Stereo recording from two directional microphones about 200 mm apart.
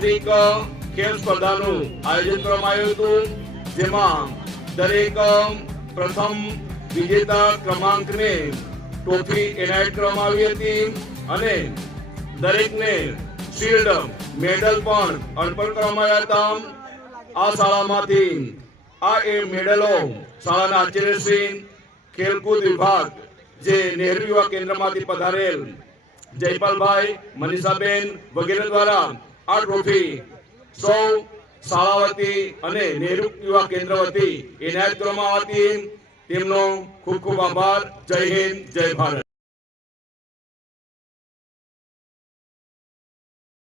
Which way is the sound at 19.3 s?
25° left (ahead or behind).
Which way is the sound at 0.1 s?
25° left (ahead or behind).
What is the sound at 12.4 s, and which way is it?
Speech, 25° left (ahead or behind).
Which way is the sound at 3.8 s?
25° left (ahead or behind).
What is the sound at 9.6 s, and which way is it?
Speech, 25° left (ahead or behind).